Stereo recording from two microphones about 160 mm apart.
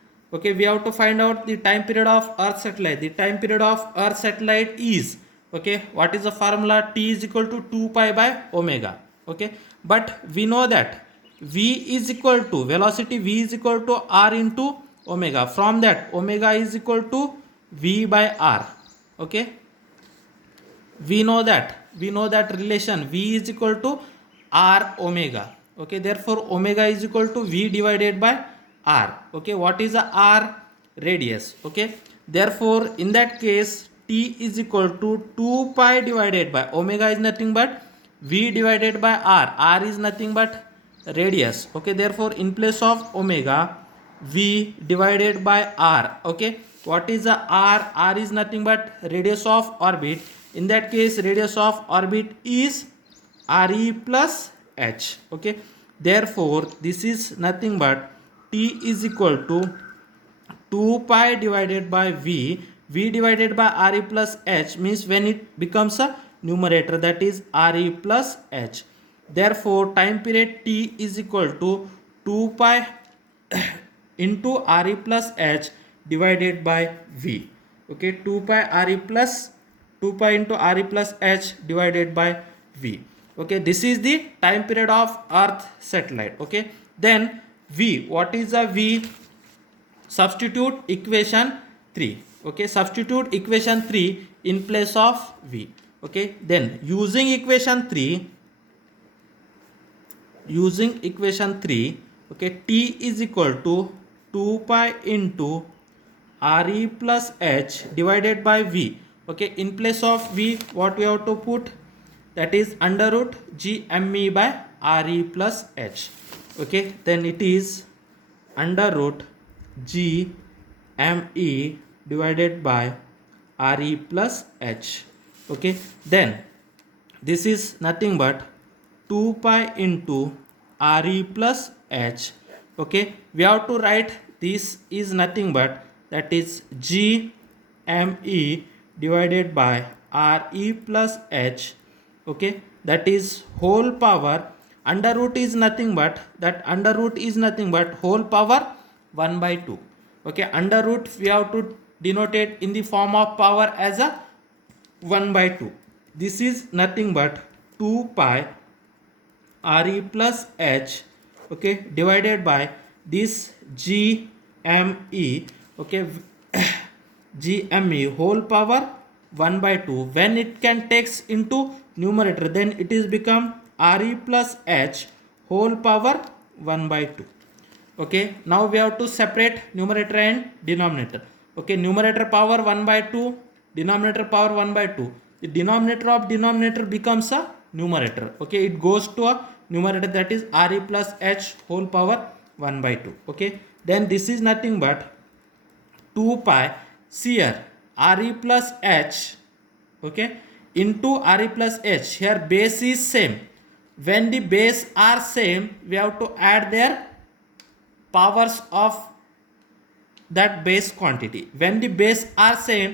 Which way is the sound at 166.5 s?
50° right (ahead or behind).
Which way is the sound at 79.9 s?
55° right (ahead or behind).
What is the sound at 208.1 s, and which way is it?
Speech, 50° right (ahead or behind).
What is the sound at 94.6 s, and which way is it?
A man's voice, 40° right (ahead or behind).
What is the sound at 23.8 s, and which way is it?
Speech, 40° right (ahead or behind).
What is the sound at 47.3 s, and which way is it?
Speech, 35° right (ahead or behind).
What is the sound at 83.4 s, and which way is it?
Speech, 45° right (ahead or behind).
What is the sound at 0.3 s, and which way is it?
Speech, 50° right (ahead or behind).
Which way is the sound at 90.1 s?
45° right (ahead or behind).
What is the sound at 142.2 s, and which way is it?
Speech, 45° right (ahead or behind).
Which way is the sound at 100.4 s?
35° right (ahead or behind).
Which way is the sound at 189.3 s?
50° right (ahead or behind).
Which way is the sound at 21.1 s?
40° right (ahead or behind).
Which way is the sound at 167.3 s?
50° right (ahead or behind).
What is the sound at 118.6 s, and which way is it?
Speech, 35° right (ahead or behind).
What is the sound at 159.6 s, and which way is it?
Speech, 40° right (ahead or behind).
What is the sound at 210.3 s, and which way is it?
Speech, 55° right (ahead or behind).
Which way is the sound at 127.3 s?
40° right (ahead or behind).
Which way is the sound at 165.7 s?
45° right (ahead or behind).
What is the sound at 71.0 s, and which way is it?
A man's voice, 40° right (ahead or behind).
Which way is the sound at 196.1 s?
50° right (ahead or behind).